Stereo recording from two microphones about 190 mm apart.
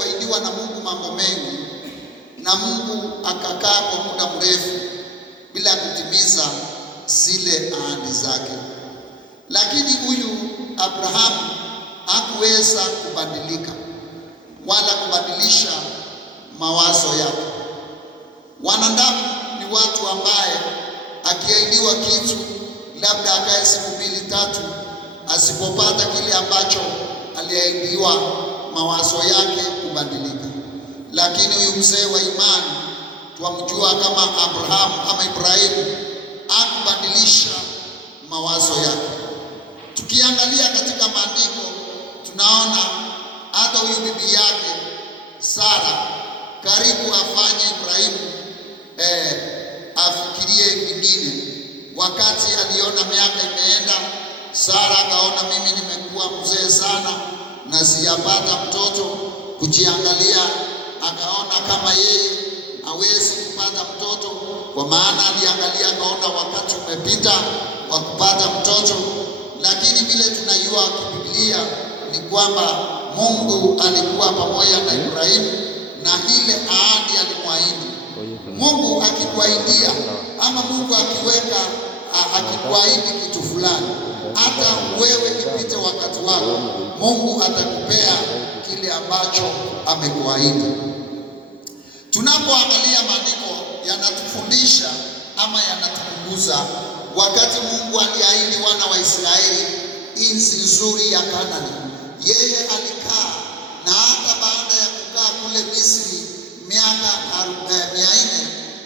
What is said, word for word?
kusaidiwa na Mungu mambo mengi, na Mungu akakaa kwa muda mrefu bila kutimiza zile ahadi zake. Lakini huyu Abrahamu hakuweza kubadilika wala kubadilisha mawazo yake. Wanadamu ni watu ambaye akiahidiwa kitu, labda akae siku mbili tatu, asipopata kile ambacho aliahidiwa, mawazo yake kubadilika. Lakini huyu mzee wa imani twamjua kama Abrahamu ama Ibrahimu, akubadilisha mawazo yake. Tukiangalia katika maandiko tunaona hata huyu bibi yake Sara karibu afanye Ibrahimu eh, afikirie vingine. Wakati aliona miaka imeenda, Sara akaona mimi nimekuwa mzee sana na siyapata mtoto. Kujiangalia akaona kama yeye hawezi kupata mtoto, kwa maana aliangalia akaona wakati umepita wa kupata mtoto. Lakini vile tunajua Biblia ni kwamba Mungu alikuwa pamoja na Ibrahimu na ile ahadi alimwahidi. Mungu akikuahidia ama Mungu akiweka akikuahidi kitu fulani, hata wewe ipite wakati wako, Mungu atakupea kile ambacho amekuahidi. Tunapoangalia maandiko yanatufundisha ama yanatukumbusha wakati Mungu aliahidi wana wa Israeli nchi nzuri ya Kanaani. Yeye alikaa, na hata baada ya kukaa kule Misri miaka mia nne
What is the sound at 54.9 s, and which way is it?
A man's voice, 25° left (ahead or behind).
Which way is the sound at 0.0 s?
20° left (ahead or behind).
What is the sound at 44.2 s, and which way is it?
Music, 25° left (ahead or behind).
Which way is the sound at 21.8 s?
20° left (ahead or behind).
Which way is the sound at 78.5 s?
25° left (ahead or behind).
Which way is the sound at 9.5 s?
25° left (ahead or behind).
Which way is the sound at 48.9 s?
25° left (ahead or behind).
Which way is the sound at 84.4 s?
25° left (ahead or behind).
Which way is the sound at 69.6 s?
20° left (ahead or behind).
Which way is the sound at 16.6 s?
20° left (ahead or behind).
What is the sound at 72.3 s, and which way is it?
A man's voice, 25° left (ahead or behind).